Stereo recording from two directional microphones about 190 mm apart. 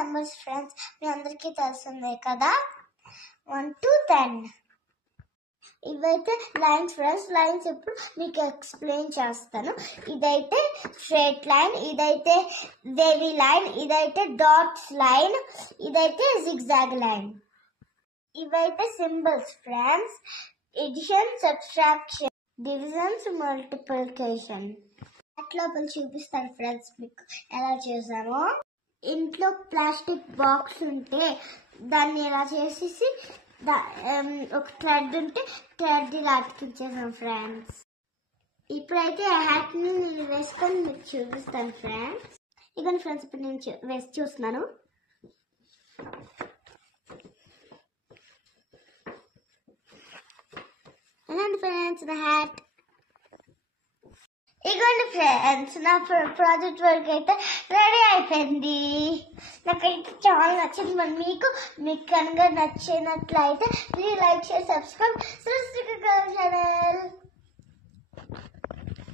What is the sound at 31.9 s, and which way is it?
A child's voice, 15° right (ahead or behind).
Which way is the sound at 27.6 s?
Centre (ahead or behind).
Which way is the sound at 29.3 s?
15° right (ahead or behind).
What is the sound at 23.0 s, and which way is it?
A woman's voice, 15° right (ahead or behind).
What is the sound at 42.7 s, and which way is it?
A woman's voice, centre (ahead or behind).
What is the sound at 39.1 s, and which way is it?
A child's voice, 15° right (ahead or behind).